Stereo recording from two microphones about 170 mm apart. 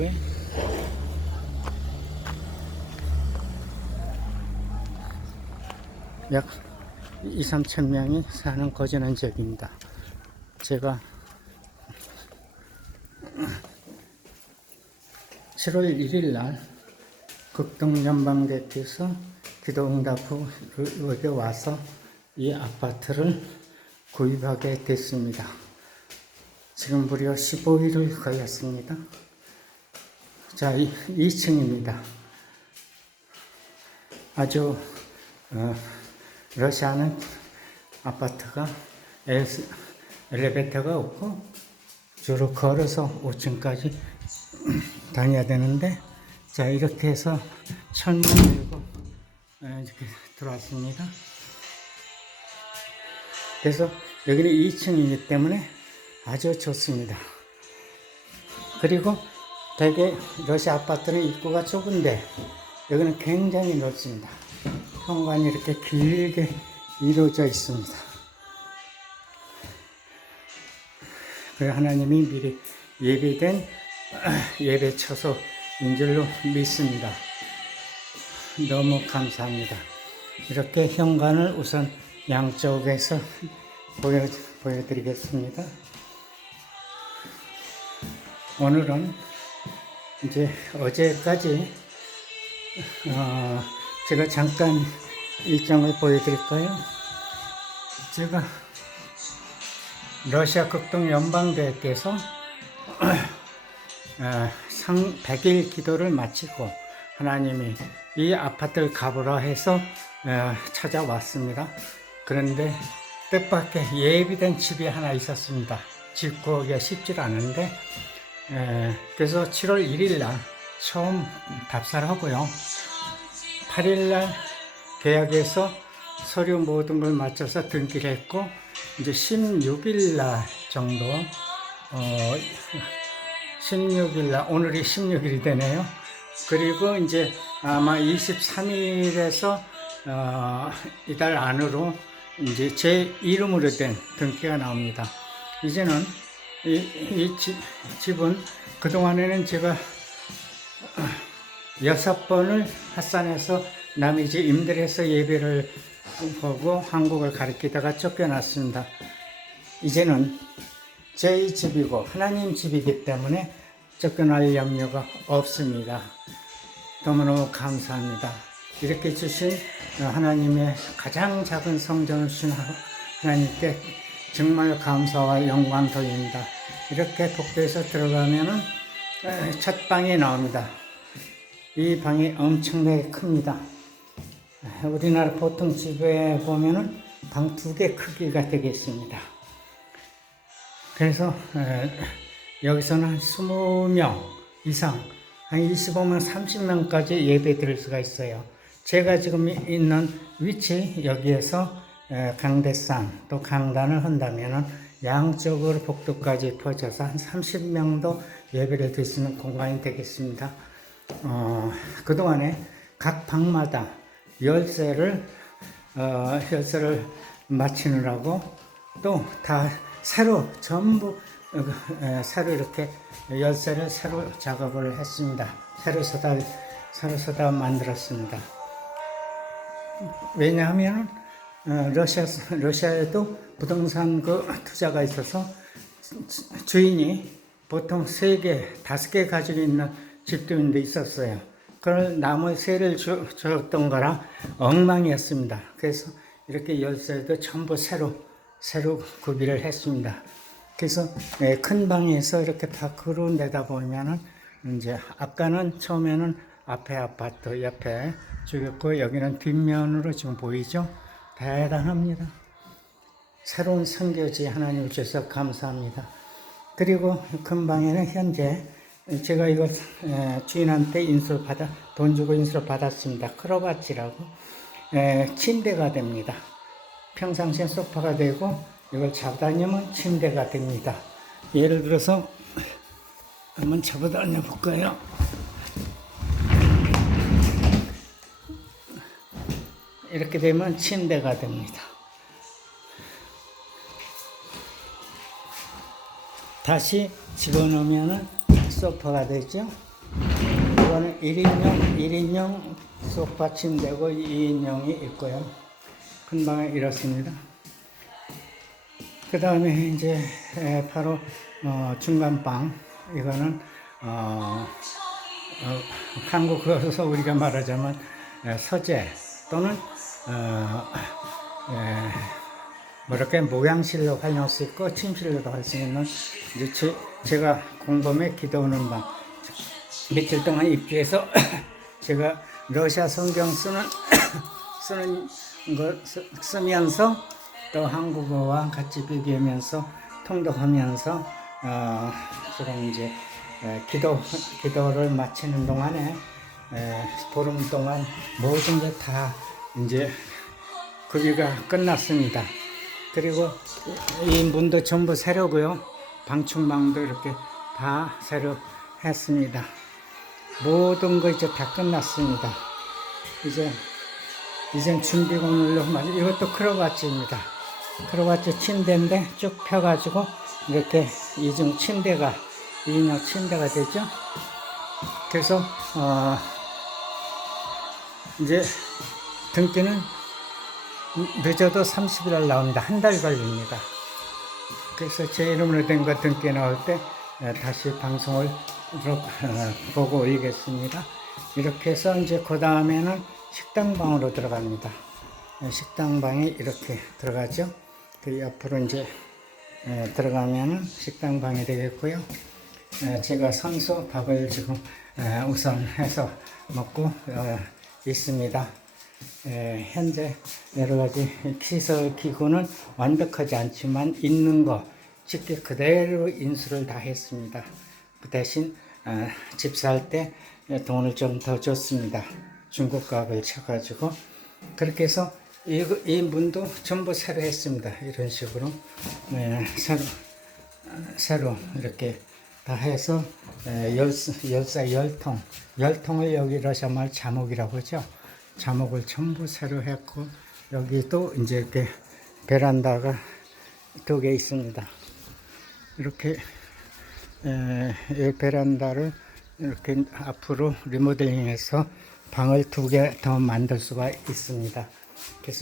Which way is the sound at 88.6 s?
10° right (ahead or behind).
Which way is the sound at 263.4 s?
20° right (ahead or behind).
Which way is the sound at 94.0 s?
15° right (ahead or behind).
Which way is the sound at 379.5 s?
15° right (ahead or behind).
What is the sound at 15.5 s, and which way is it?
Speech, 25° right (ahead or behind).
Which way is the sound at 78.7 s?
20° right (ahead or behind).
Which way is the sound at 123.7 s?
10° right (ahead or behind).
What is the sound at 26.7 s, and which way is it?
Speech, 20° right (ahead or behind).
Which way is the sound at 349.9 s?
5° right (ahead or behind).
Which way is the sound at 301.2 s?
15° right (ahead or behind).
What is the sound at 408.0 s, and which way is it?
Speech, 10° right (ahead or behind).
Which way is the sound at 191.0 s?
10° right (ahead or behind).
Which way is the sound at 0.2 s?
65° left (ahead or behind).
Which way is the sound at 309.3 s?
10° right (ahead or behind).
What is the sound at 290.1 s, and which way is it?
Speech, centre (ahead or behind).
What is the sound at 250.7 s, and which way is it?
Speech, 20° right (ahead or behind).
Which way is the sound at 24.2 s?
20° right (ahead or behind).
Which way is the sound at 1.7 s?
5° left (ahead or behind).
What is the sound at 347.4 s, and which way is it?
Speech, 30° right (ahead or behind).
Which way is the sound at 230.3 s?
5° right (ahead or behind).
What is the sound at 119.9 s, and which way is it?
Speech, 10° right (ahead or behind).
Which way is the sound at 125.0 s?
5° right (ahead or behind).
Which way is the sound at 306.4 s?
5° right (ahead or behind).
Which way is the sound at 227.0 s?
10° right (ahead or behind).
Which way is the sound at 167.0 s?
10° right (ahead or behind).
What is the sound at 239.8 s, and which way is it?
Speech, 10° right (ahead or behind).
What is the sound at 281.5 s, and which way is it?
A man's voice, 30° right (ahead or behind).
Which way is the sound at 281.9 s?
45° right (ahead or behind).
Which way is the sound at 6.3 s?
25° right (ahead or behind).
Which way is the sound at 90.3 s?
10° right (ahead or behind).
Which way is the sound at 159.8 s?
15° right (ahead or behind).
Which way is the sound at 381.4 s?
20° right (ahead or behind).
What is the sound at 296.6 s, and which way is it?
Speech, 45° right (ahead or behind).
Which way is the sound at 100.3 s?
10° right (ahead or behind).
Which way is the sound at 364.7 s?
15° right (ahead or behind).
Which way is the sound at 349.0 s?
25° right (ahead or behind).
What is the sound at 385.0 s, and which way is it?
Speech, 10° right (ahead or behind).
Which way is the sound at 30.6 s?
20° right (ahead or behind).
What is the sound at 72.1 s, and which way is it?
Speech, 15° right (ahead or behind).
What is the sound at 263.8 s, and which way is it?
Speech, 20° right (ahead or behind).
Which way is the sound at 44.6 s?
20° right (ahead or behind).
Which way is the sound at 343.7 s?
10° right (ahead or behind).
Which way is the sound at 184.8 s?
10° right (ahead or behind).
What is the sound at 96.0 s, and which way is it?
Speech, 20° right (ahead or behind).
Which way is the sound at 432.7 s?
5° right (ahead or behind).